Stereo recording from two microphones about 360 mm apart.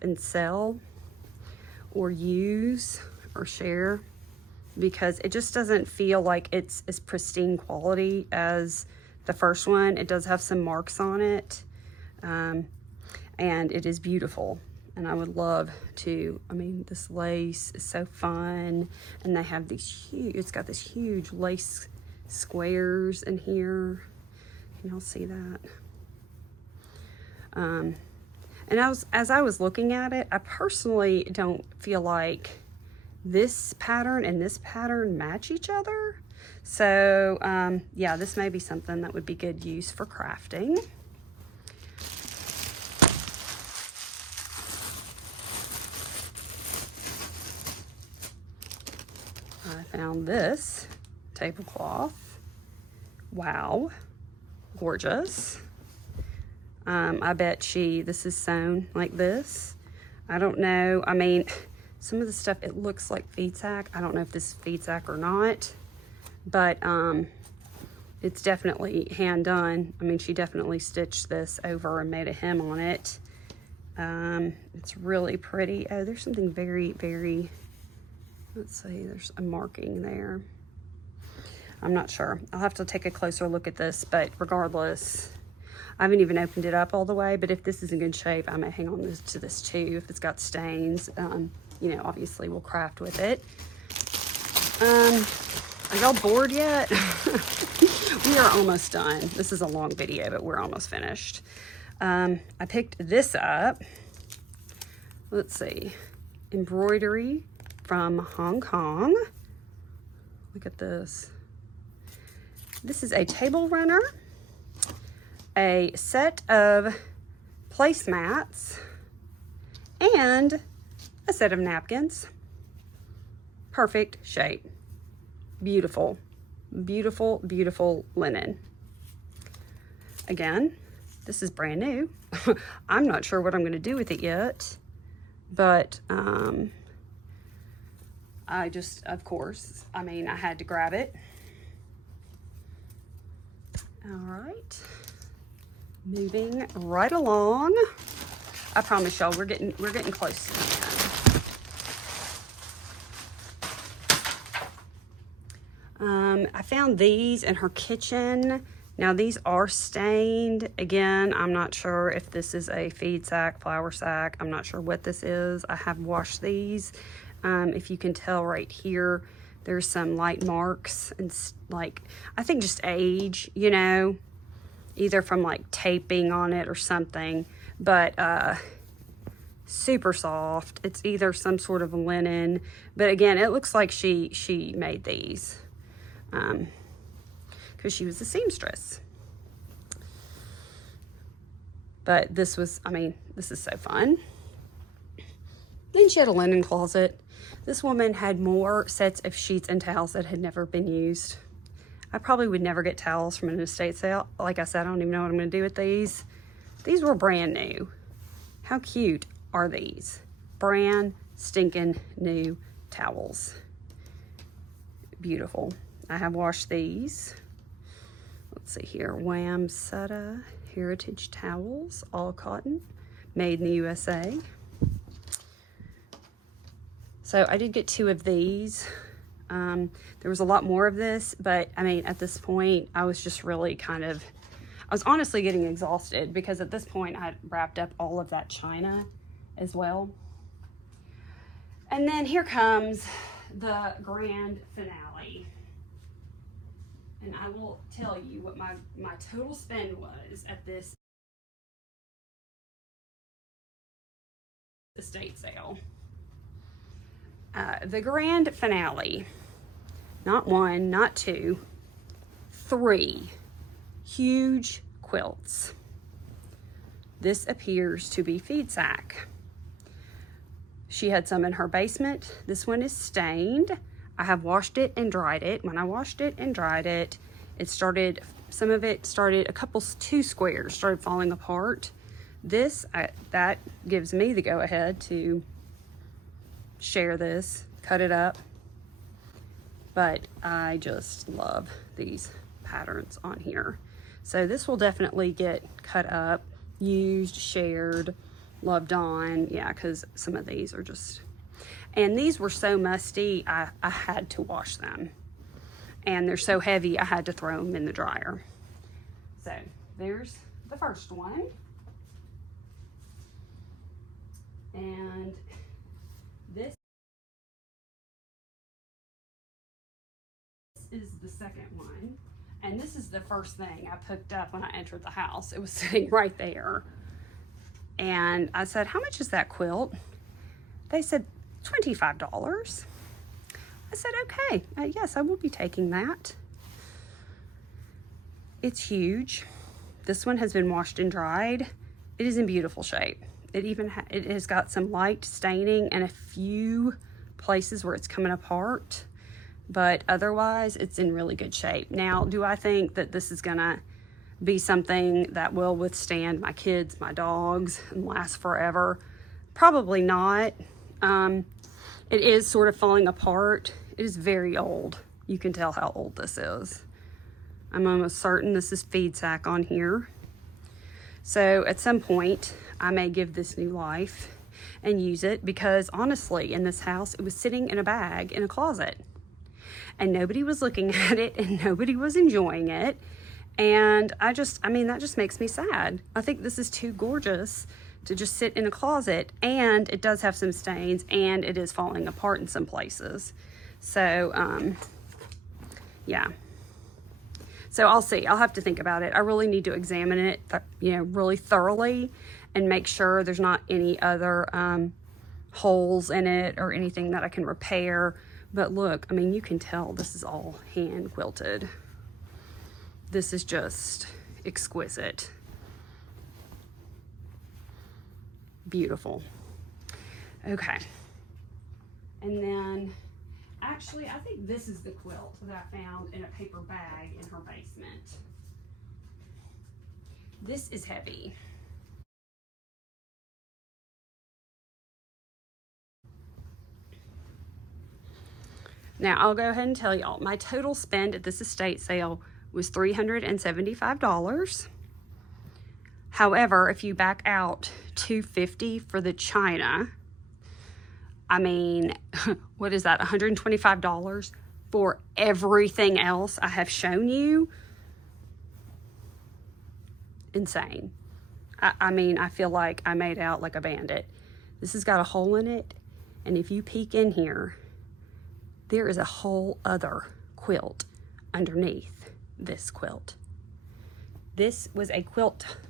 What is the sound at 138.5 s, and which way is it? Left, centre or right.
A woman's voice, centre.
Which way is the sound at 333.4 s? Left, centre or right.
Centre.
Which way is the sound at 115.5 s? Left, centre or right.
Centre.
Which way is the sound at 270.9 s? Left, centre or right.
Centre.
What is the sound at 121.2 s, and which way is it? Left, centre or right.
A woman's voice, centre.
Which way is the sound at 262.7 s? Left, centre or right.
Centre.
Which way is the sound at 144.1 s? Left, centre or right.
Centre.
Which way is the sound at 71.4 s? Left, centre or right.
Centre.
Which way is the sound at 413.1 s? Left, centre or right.
Centre.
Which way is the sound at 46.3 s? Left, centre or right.
Left.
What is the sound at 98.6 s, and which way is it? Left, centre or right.
Speech, centre.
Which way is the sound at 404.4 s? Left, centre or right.
Centre.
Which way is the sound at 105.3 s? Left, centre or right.
Centre.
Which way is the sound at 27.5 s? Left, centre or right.
Centre.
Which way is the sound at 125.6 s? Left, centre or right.
Centre.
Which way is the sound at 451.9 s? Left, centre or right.
Centre.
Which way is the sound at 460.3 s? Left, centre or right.
Centre.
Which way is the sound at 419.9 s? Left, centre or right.
Centre.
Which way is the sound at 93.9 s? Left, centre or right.
Centre.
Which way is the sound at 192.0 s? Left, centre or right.
Centre.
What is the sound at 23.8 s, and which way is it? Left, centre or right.
A woman's voice, centre.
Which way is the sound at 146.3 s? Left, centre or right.
Centre.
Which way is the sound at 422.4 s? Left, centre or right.
Centre.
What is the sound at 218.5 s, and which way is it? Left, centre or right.
Speech, centre.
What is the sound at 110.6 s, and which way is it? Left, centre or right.
Speech, centre.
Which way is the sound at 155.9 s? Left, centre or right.
Centre.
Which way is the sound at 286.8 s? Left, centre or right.
Centre.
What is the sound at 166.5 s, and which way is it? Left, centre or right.
Speech, centre.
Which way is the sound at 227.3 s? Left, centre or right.
Centre.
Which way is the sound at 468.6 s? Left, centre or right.
Centre.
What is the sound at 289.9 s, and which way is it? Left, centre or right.
Speech, centre.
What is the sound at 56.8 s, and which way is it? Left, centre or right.
Speech, centre.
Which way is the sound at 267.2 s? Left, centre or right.
Centre.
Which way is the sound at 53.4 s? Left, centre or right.
Centre.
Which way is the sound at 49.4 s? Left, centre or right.
Centre.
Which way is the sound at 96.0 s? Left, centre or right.
Centre.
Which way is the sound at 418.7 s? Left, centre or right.
Centre.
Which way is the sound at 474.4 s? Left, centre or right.
Centre.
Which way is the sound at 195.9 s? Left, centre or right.
Centre.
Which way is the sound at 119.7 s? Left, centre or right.
Centre.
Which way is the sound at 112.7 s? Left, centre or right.
Centre.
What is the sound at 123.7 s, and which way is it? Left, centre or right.
Speech, centre.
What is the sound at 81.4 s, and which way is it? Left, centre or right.
Speech, centre.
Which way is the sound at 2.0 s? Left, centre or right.
Centre.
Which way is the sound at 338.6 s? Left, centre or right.
Centre.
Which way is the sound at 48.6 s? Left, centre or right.
Centre.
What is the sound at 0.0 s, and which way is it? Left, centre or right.
Speech, centre.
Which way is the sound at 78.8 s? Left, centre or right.
Centre.